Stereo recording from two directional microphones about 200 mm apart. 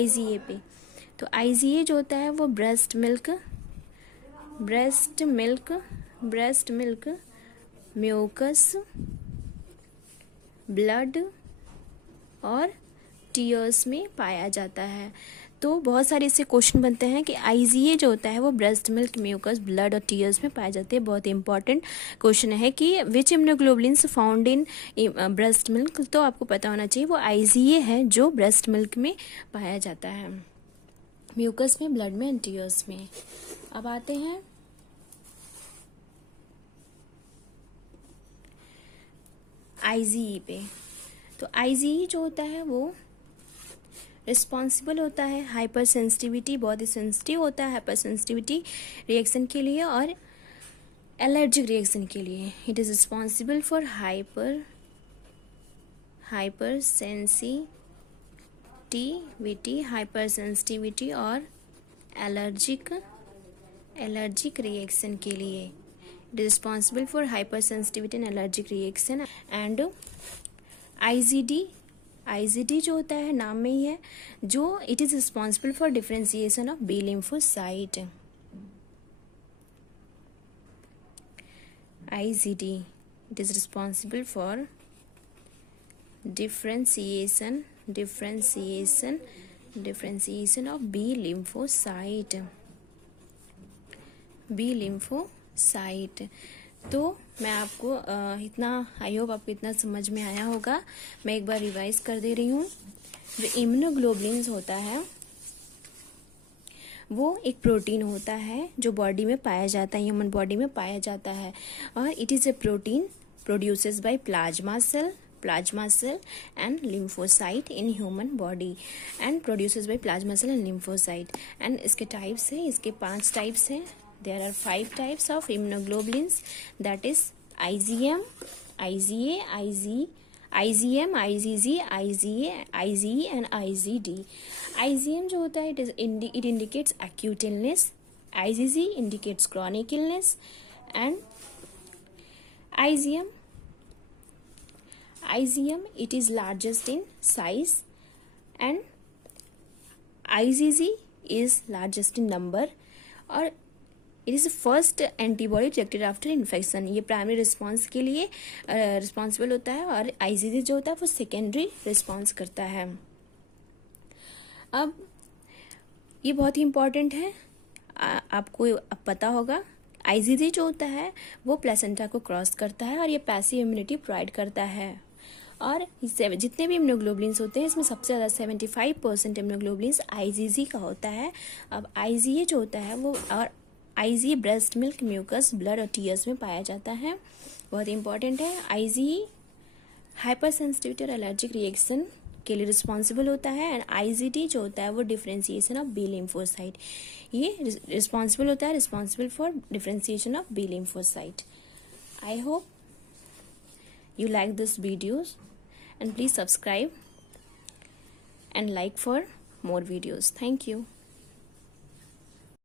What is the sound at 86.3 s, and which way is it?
Speech, 45° left (ahead or behind).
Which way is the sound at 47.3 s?
40° left (ahead or behind).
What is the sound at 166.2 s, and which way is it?
A woman's voice, 35° left (ahead or behind).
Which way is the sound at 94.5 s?
50° left (ahead or behind).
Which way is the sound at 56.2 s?
50° left (ahead or behind).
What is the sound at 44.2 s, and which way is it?
A woman's voice, 35° left (ahead or behind).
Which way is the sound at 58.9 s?
50° left (ahead or behind).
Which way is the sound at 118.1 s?
40° left (ahead or behind).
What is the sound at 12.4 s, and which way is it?
A woman's voice, 50° left (ahead or behind).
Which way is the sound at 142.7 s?
30° left (ahead or behind).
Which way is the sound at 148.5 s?
35° left (ahead or behind).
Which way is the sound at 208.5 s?
30° left (ahead or behind).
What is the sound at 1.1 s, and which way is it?
A woman's voice, 50° left (ahead or behind).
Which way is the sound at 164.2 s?
25° left (ahead or behind).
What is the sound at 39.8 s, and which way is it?
A woman's voice, 40° left (ahead or behind).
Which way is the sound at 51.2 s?
45° left (ahead or behind).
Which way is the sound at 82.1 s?
45° left (ahead or behind).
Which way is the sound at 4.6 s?
55° left (ahead or behind).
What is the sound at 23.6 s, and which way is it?
A woman's voice, 55° left (ahead or behind).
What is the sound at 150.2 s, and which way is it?
A woman's voice, 40° left (ahead or behind).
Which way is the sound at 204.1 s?
35° left (ahead or behind).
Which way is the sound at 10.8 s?
50° left (ahead or behind).